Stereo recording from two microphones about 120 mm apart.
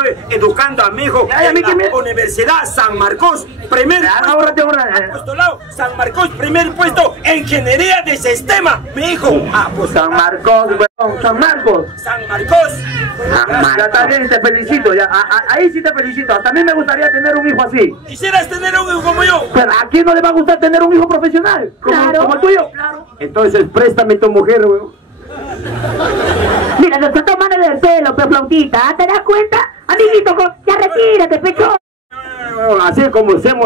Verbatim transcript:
educando a mi hijo ya, en la me... Universidad San Marcos, primer ya, puesto, ahora, ahora, apostolado, San Marcos, primer puesto en ingeniería de sistema, mi hijo. Ah, pues San Marcos, weón, San Marcos. San Marcos. San Marcos. Ya está bien, te felicito, ya, a, a, ahí sí te felicito. Hasta a mí me gustaría tener un hijo así. ¿Quisieras tener un hijo como yo? Pero ¿a quién no le va a gustar tener un hijo profesional? Como, claro. Como el tuyo. Claro. Entonces préstame tu mujer, weón. Mira, nos está tomando del pelo, pero flautita, ¿te das cuenta? Amiguito, ya retírate, pecho. Así como hacemos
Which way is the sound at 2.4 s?
70° right (ahead or behind).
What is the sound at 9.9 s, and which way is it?
A man's voice, 75° right (ahead or behind).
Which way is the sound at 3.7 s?
55° right (ahead or behind).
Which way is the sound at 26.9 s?
45° right (ahead or behind).